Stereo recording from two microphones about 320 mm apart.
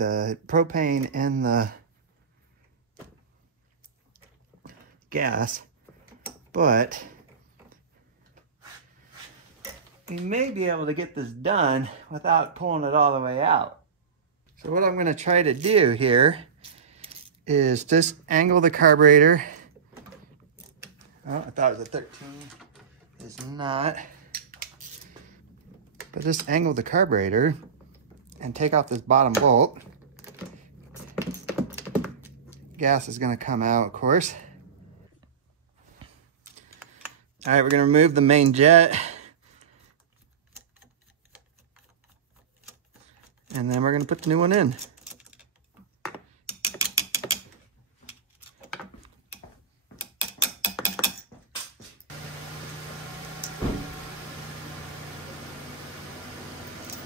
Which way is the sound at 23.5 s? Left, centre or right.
Centre.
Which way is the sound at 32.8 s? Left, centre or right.
Right.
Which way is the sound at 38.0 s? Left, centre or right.
Right.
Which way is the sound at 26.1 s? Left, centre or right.
Right.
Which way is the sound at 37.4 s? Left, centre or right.
Right.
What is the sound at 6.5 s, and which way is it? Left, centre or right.
Speech, right.